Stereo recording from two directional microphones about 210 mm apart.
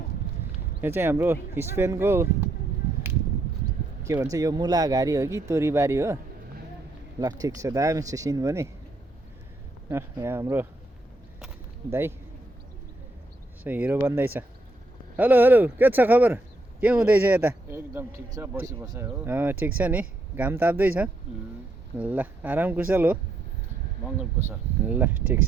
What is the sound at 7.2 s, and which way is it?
Speech, 15° right (ahead or behind).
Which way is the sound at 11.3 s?
5° right (ahead or behind).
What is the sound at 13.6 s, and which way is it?
Speech, 10° right (ahead or behind).